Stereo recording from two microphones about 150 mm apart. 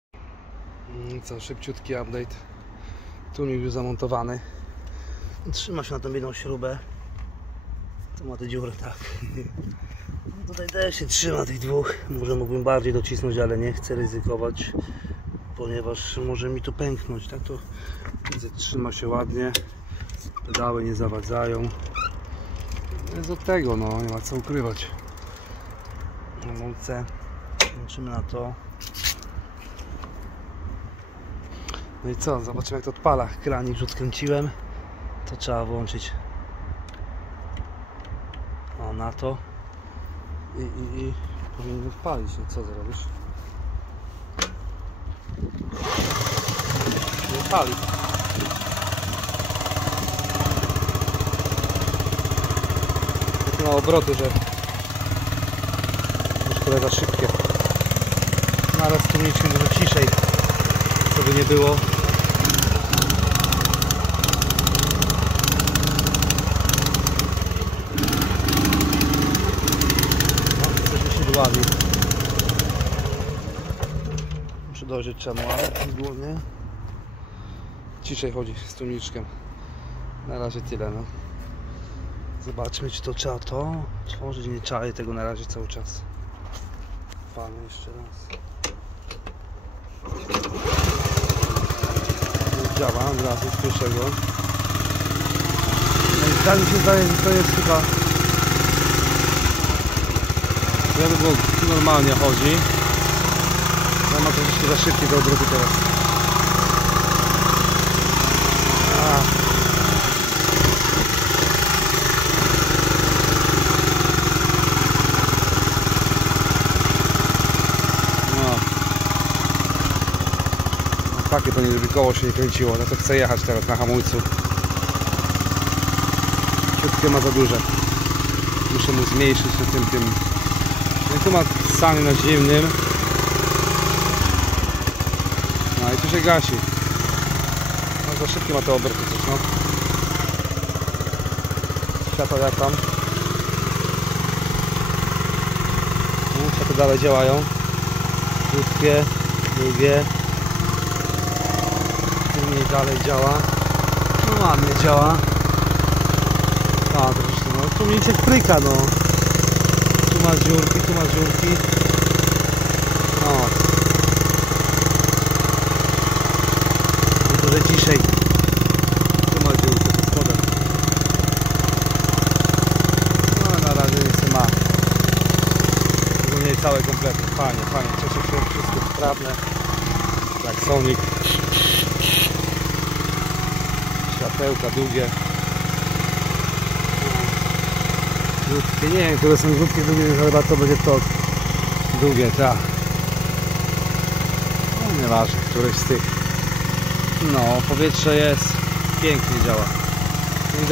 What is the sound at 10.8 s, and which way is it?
Speech, 5° left (ahead or behind).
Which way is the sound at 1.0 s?
Centre (ahead or behind).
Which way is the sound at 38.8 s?
5° left (ahead or behind).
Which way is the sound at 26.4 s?
5° right (ahead or behind).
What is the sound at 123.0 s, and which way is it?
Speech, centre (ahead or behind).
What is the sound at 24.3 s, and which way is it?
Speech, 10° right (ahead or behind).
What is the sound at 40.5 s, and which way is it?
Speech, 15° right (ahead or behind).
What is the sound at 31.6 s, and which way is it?
Speech, 10° right (ahead or behind).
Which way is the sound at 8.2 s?
5° left (ahead or behind).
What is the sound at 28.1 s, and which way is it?
Speech, 5° left (ahead or behind).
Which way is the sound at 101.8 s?
5° left (ahead or behind).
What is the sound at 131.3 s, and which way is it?
Speech, centre (ahead or behind).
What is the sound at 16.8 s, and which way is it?
Speech, 10° left (ahead or behind).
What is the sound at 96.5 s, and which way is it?
Speech, 5° right (ahead or behind).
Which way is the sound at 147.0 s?
Centre (ahead or behind).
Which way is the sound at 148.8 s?
Centre (ahead or behind).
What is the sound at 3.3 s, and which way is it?
Speech, centre (ahead or behind).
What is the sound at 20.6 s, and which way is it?
Speech, 15° right (ahead or behind).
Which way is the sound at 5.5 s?
Centre (ahead or behind).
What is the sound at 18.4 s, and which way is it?
Speech, 25° right (ahead or behind).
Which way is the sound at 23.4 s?
15° right (ahead or behind).